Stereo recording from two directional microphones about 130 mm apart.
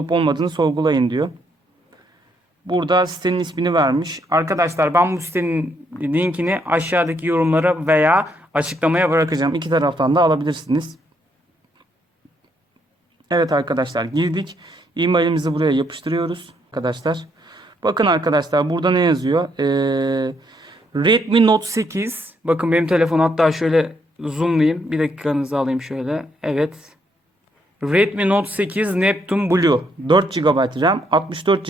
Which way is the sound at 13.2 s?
30° right (ahead or behind).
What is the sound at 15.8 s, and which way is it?
Speech, 40° right (ahead or behind).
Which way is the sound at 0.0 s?
40° right (ahead or behind).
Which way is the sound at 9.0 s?
20° right (ahead or behind).